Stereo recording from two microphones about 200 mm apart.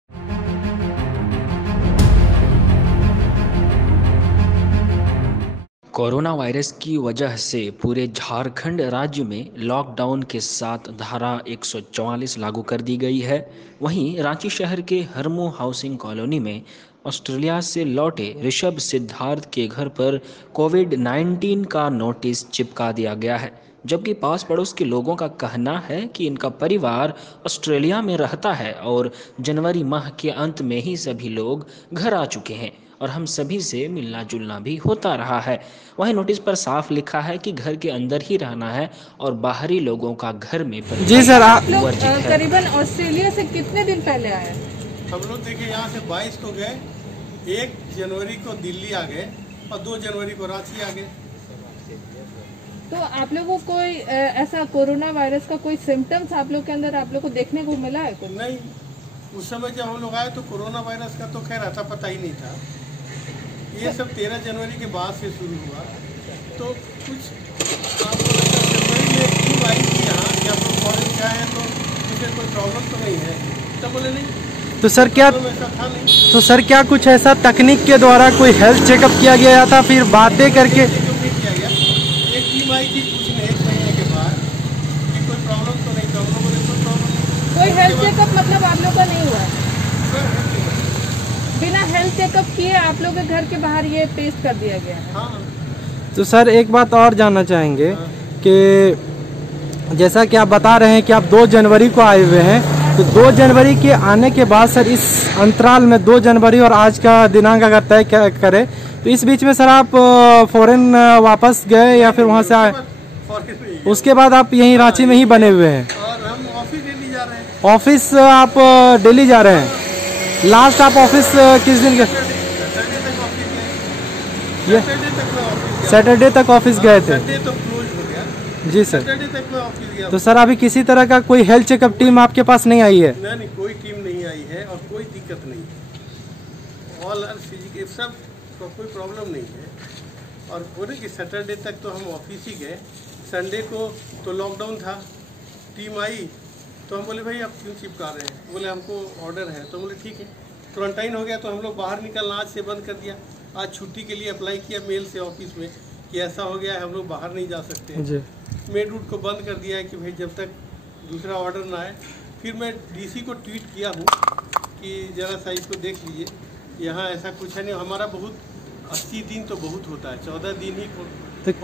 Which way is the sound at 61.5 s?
5° left (ahead or behind).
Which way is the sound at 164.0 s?
25° right (ahead or behind).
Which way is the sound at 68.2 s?
40° left (ahead or behind).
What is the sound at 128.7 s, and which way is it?
Speech, centre (ahead or behind).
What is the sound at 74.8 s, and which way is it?
Speech, centre (ahead or behind).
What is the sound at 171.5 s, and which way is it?
A man's voice, 5° left (ahead or behind).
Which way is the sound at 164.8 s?
Centre (ahead or behind).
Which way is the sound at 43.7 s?
45° right (ahead or behind).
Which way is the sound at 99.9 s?
Centre (ahead or behind).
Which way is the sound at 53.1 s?
45° right (ahead or behind).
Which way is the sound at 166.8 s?
Centre (ahead or behind).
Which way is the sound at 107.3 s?
Centre (ahead or behind).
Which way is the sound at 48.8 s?
Centre (ahead or behind).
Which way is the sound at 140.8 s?
Centre (ahead or behind).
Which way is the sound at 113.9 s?
Centre (ahead or behind).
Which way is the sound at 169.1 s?
Centre (ahead or behind).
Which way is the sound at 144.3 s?
Centre (ahead or behind).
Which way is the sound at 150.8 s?
Centre (ahead or behind).